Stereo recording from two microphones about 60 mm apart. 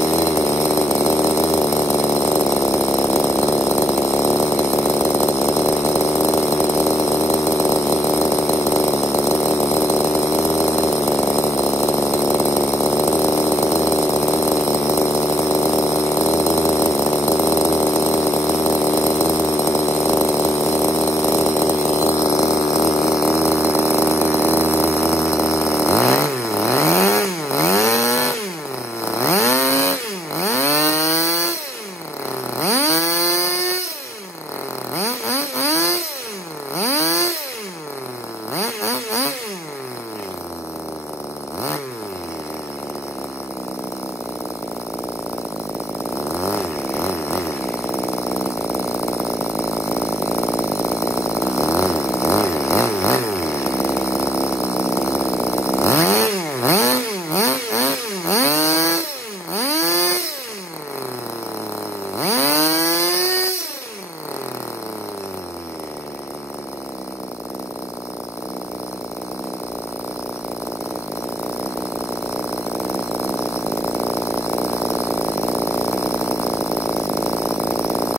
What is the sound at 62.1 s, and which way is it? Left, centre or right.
Chainsaw, left.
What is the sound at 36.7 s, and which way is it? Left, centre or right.
Chainsaw, left.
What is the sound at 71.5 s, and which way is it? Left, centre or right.
Chainsaw, left.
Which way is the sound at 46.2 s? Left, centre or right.
Left.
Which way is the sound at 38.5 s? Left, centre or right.
Left.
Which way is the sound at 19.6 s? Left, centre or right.
Left.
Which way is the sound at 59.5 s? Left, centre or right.
Left.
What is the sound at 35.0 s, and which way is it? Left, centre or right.
Vehicle, left.